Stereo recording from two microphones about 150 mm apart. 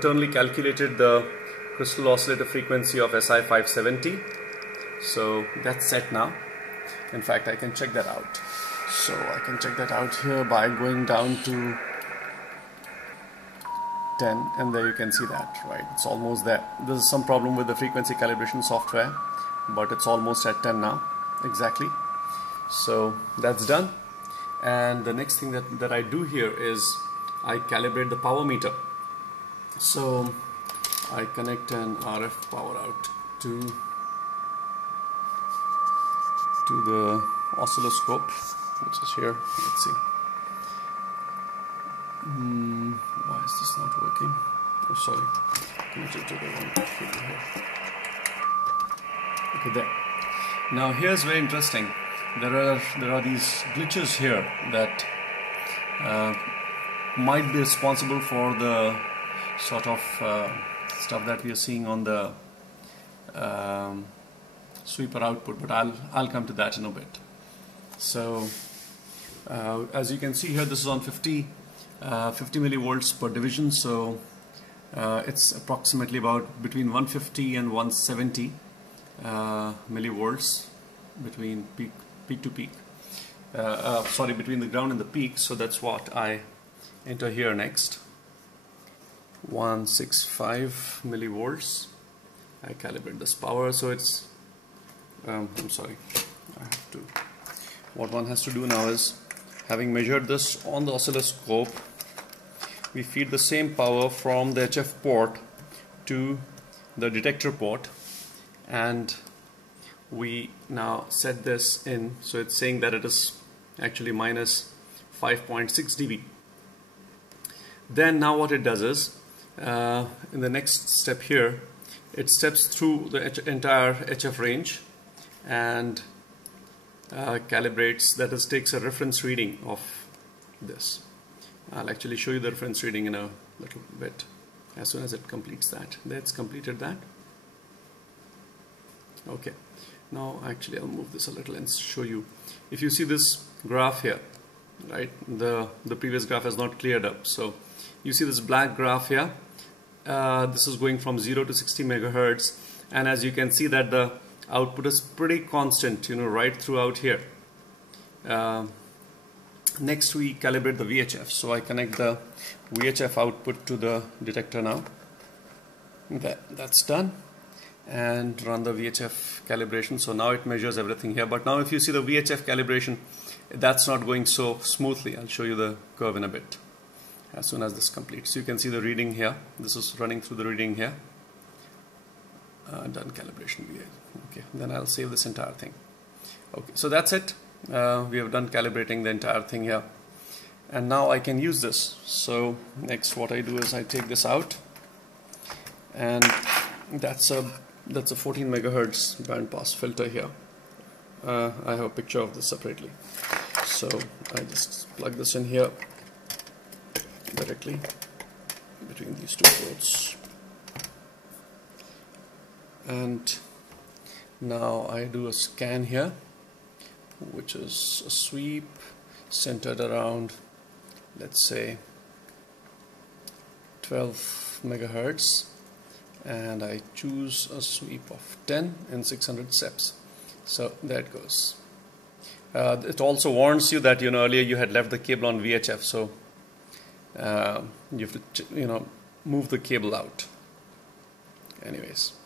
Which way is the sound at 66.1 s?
Centre (ahead or behind).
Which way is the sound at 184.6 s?
5° left (ahead or behind).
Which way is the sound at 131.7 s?
5° left (ahead or behind).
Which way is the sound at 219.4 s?
5° left (ahead or behind).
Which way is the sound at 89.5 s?
15° left (ahead or behind).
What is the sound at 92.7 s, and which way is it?
Speech, 5° left (ahead or behind).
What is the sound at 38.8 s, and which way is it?
Speech, 35° right (ahead or behind).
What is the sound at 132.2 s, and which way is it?
Speech, 5° left (ahead or behind).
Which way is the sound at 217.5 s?
10° left (ahead or behind).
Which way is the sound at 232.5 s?
5° left (ahead or behind).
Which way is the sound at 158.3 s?
5° left (ahead or behind).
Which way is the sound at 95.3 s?
15° left (ahead or behind).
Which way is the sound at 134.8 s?
5° left (ahead or behind).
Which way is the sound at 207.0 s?
5° right (ahead or behind).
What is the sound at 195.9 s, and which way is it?
Cutlery, 5° left (ahead or behind).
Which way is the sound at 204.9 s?
5° left (ahead or behind).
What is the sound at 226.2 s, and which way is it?
Speech, 5° left (ahead or behind).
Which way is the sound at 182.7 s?
10° left (ahead or behind).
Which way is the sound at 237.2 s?
5° left (ahead or behind).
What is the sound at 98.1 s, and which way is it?
Speech, 10° left (ahead or behind).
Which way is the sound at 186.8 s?
10° left (ahead or behind).